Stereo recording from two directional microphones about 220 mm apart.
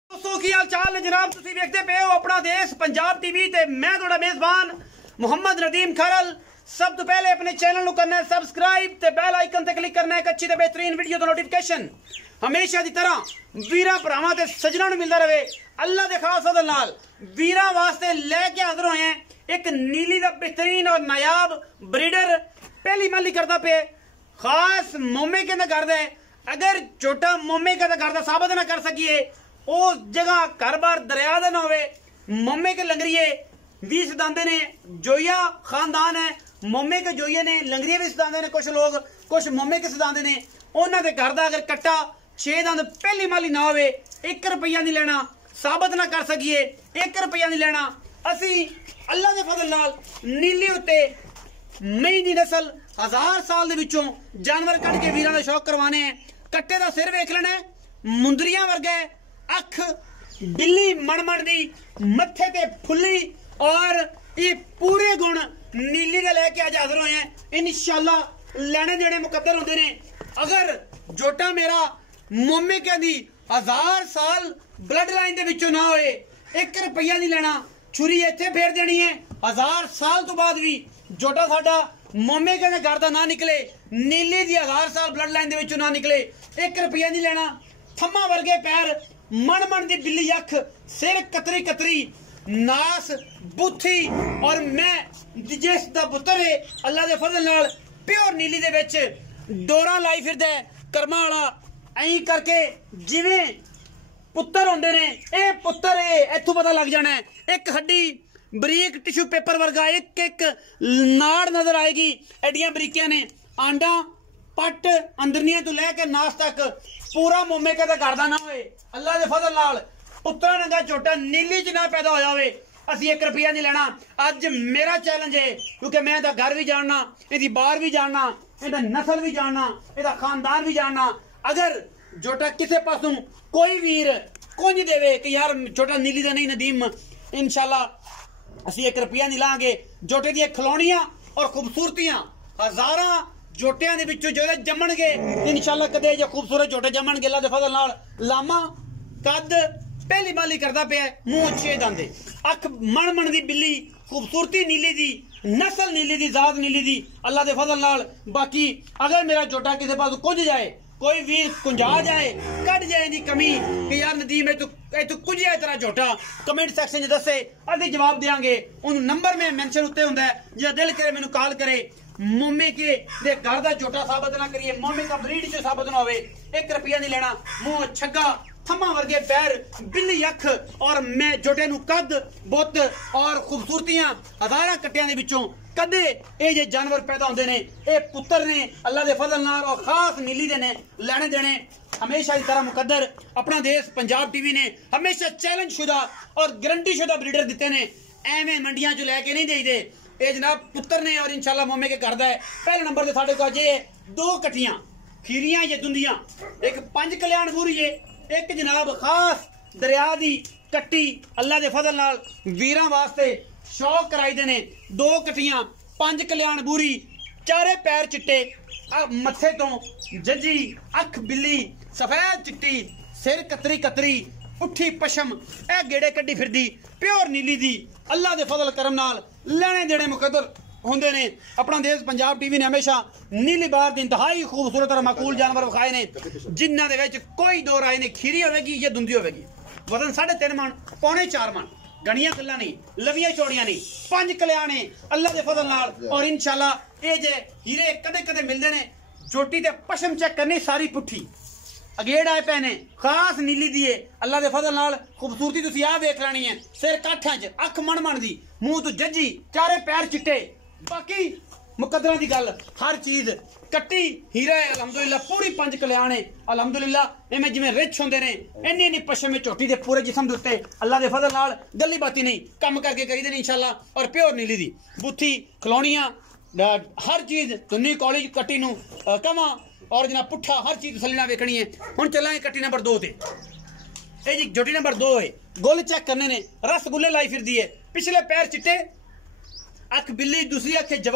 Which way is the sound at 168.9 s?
40° right (ahead or behind).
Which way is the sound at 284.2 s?
40° left (ahead or behind).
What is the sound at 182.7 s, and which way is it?
Speech, 50° right (ahead or behind).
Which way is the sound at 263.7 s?
40° left (ahead or behind).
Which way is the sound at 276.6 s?
40° left (ahead or behind).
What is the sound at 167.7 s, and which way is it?
A man's voice, 25° right (ahead or behind).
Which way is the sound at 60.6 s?
25° left (ahead or behind).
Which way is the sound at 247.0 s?
15° left (ahead or behind).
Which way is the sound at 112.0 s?
25° left (ahead or behind).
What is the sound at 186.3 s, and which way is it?
A man's voice, 35° left (ahead or behind).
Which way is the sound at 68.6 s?
35° left (ahead or behind).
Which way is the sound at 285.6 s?
15° left (ahead or behind).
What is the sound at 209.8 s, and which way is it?
Speech, 15° right (ahead or behind).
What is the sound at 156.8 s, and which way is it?
A man's voice, 30° left (ahead or behind).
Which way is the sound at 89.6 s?
35° left (ahead or behind).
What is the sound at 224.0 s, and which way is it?
A man's voice, 50° right (ahead or behind).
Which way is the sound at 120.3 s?
30° right (ahead or behind).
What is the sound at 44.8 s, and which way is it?
Speech, 5° left (ahead or behind).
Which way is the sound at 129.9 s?
15° left (ahead or behind).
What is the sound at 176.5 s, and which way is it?
A man's voice, centre (ahead or behind).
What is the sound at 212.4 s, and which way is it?
A man's voice, 50° right (ahead or behind).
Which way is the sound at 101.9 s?
20° left (ahead or behind).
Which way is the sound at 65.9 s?
55° left (ahead or behind).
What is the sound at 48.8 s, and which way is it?
A man's voice, 30° left (ahead or behind).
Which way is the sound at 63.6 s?
45° left (ahead or behind).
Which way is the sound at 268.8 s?
35° left (ahead or behind).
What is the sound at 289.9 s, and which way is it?
A man's voice, 45° left (ahead or behind).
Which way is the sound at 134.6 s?
30° left (ahead or behind).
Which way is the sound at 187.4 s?
20° left (ahead or behind).